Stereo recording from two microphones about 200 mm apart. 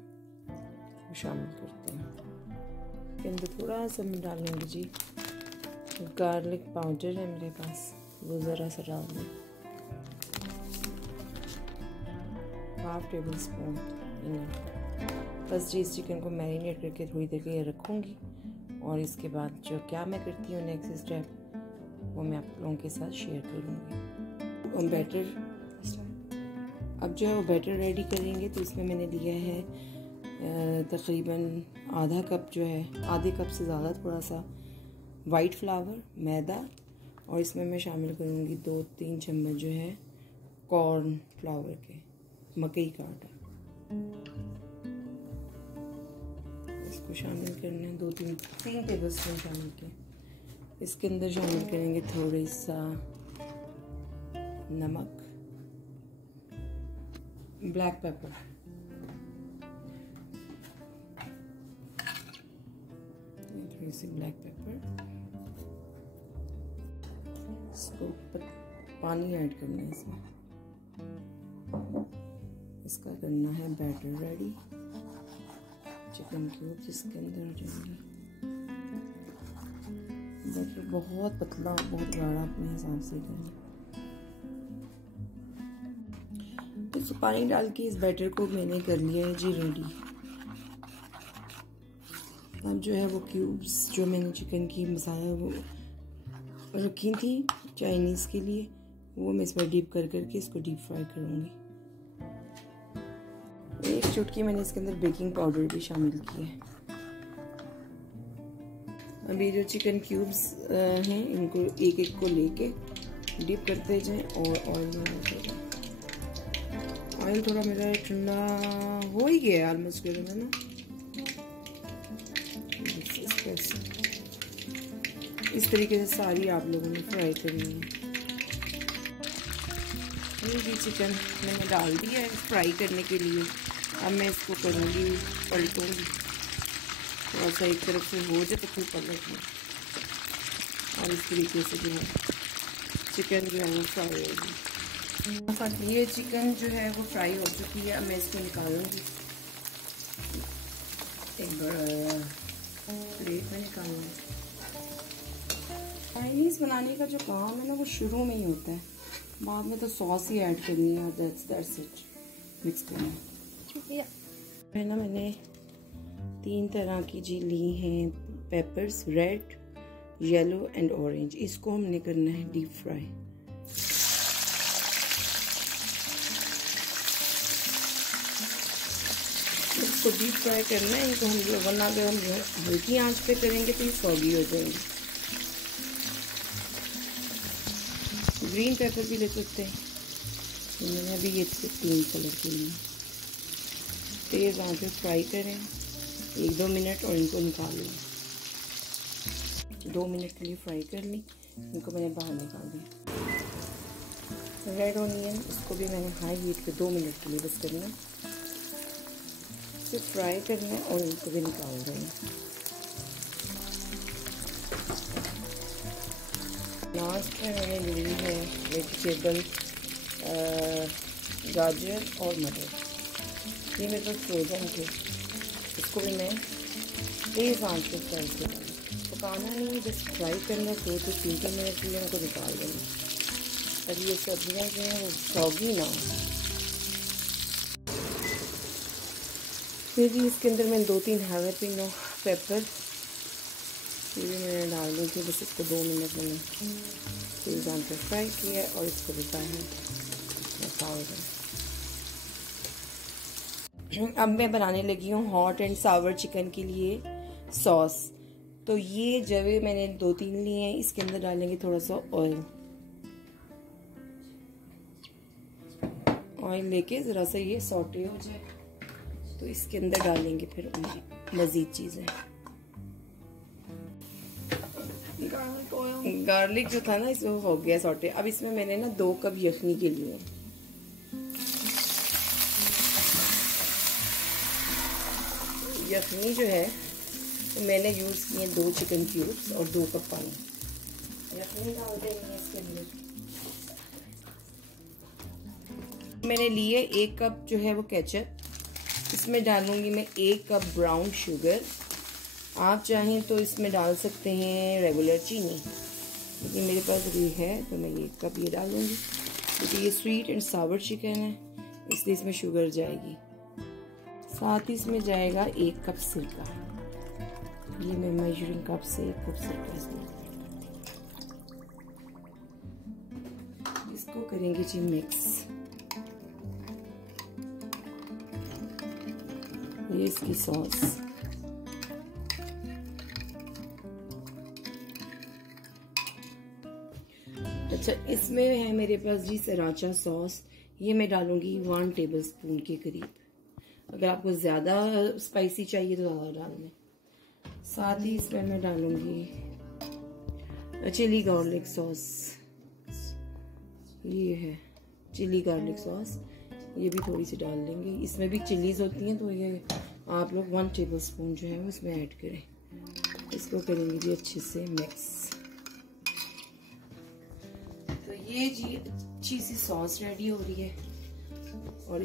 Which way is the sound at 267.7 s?
50° left (ahead or behind).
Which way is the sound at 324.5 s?
Centre (ahead or behind).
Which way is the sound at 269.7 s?
40° left (ahead or behind).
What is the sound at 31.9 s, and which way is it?
Speech, 35° left (ahead or behind).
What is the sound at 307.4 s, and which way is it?
A woman's voice, 35° left (ahead or behind).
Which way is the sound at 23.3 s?
Centre (ahead or behind).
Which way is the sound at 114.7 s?
55° left (ahead or behind).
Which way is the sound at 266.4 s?
35° left (ahead or behind).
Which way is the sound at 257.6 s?
35° left (ahead or behind).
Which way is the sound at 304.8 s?
30° left (ahead or behind).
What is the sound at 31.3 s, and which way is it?
Speech, centre (ahead or behind).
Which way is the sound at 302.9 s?
45° left (ahead or behind).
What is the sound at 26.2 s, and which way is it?
Music, centre (ahead or behind).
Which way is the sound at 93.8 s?
45° left (ahead or behind).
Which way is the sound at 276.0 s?
35° left (ahead or behind).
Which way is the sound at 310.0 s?
40° left (ahead or behind).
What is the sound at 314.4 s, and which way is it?
A woman's voice, 35° left (ahead or behind).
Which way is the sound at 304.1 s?
45° left (ahead or behind).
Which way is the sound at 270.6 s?
Centre (ahead or behind).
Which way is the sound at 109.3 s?
55° left (ahead or behind).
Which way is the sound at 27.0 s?
30° left (ahead or behind).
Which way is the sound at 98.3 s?
35° left (ahead or behind).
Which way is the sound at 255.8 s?
35° left (ahead or behind).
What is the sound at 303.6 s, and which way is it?
A woman's voice, 35° left (ahead or behind).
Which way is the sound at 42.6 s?
40° left (ahead or behind).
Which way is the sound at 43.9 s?
Centre (ahead or behind).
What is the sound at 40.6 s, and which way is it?
Speech, 35° left (ahead or behind).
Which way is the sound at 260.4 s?
35° left (ahead or behind).